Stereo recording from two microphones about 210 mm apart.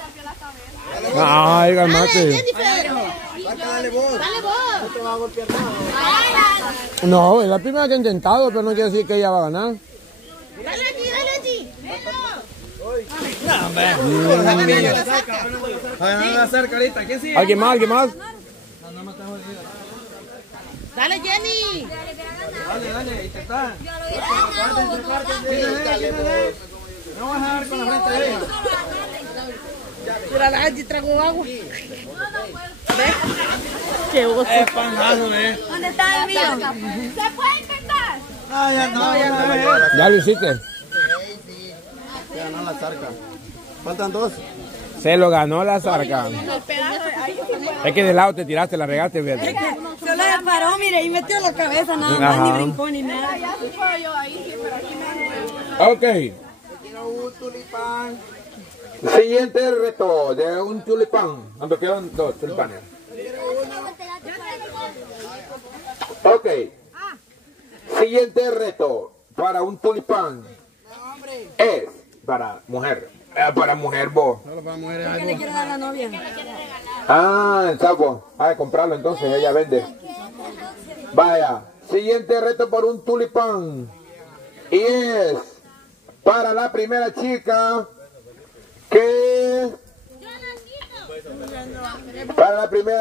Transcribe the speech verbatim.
Ay, calmate. Dale vos. Dale vos. No te va a golpear nada. No, es la primera que he intentado, pero no quiere decir que ella va a ganar. Dale allí, dale allí. No, hombre. No me acerca ahorita. ¿Quién sigue? ¿Alguien más? ¿Alguien más? No, no me estás jodiendo. Dale, Jenny. Dale, dale, intentá. No vas a dar con la frente de ella. Mira, la Angie tragó agua. ¿Ves? Qué oso. Es panjado, ¿ves? ¿Dónde está el mío? ¿Se puede intentar? No, ya no, ya no. ¿Ya lo hiciste? Sí, sí. Se ganó la zarca. ¿Faltan dos? Se lo ganó la zarca. Es que de lado te tiraste, la regaste, ¿verdad? Es que solo se paró, mire, y metió la cabeza nada más, ni brincó ni nada. Ya sí puedo yo ahí, sí, pero aquí me muevo. Ok. Yo quiero un tulipán. Siguiente reto de un tulipán. Aunque quedan dos tulipanes. Ok. Siguiente reto para un tulipán es para mujer. Eh, para mujer vos. Solo para mujeres. ¿Qué le quiere dar a la novia? Ah, el sapo. Ah, de comprarlo entonces, ella vende. Vaya. Siguiente reto por un tulipán. Y es para la primera chica que... Para la primera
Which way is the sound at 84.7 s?
25° left (ahead or behind).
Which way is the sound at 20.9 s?
40° right (ahead or behind).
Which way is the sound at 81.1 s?
20° left (ahead or behind).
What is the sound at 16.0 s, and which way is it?
Speech, 65° left (ahead or behind).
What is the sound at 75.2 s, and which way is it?
Speech, 25° left (ahead or behind).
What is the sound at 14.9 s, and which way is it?
A woman's voice, 40° right (ahead or behind).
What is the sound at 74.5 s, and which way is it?
Speech, 55° right (ahead or behind).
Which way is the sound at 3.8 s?
55° left (ahead or behind).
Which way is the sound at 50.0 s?
40° left (ahead or behind).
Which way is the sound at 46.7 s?
35° left (ahead or behind).